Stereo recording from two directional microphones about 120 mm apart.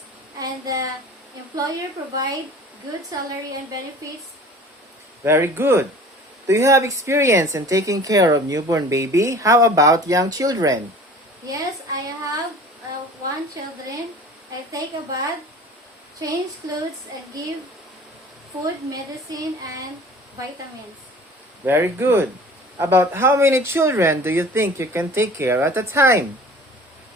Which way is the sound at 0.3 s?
30° right (ahead or behind).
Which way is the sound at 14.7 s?
30° right (ahead or behind).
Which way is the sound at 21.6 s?
20° right (ahead or behind).